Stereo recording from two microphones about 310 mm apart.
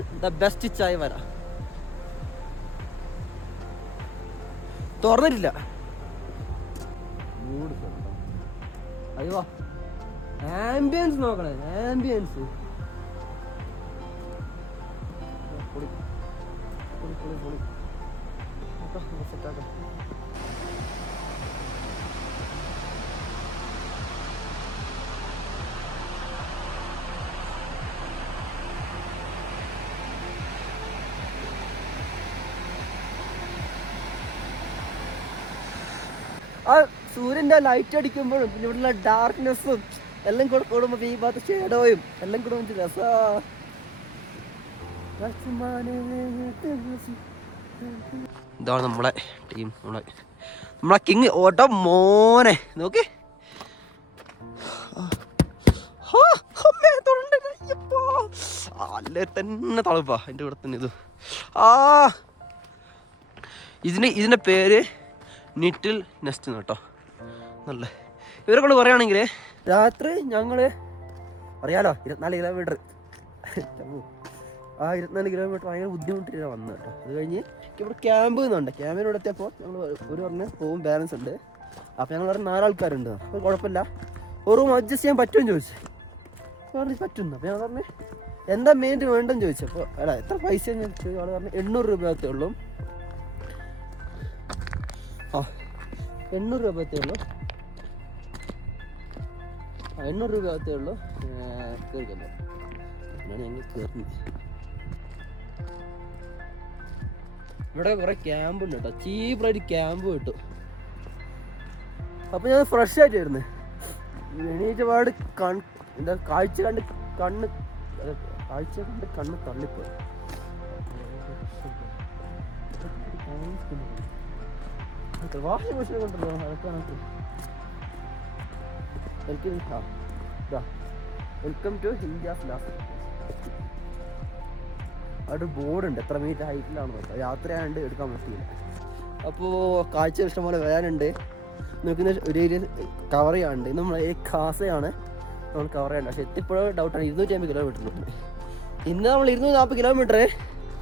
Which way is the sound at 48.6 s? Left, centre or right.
Centre.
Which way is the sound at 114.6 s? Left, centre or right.
Centre.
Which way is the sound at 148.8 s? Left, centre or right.
Centre.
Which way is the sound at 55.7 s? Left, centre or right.
Centre.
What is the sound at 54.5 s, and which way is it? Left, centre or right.
Music, centre.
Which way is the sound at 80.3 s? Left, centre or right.
Centre.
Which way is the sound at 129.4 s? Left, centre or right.
Centre.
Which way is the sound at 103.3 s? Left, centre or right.
Centre.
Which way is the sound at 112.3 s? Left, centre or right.
Centre.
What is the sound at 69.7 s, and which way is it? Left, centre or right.
Speech, centre.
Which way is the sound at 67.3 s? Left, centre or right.
Centre.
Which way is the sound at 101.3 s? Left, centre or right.
Centre.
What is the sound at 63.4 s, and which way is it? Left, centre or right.
Speech, centre.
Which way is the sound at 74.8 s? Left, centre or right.
Centre.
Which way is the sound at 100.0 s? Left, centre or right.
Centre.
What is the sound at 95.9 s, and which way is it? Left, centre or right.
Speech, centre.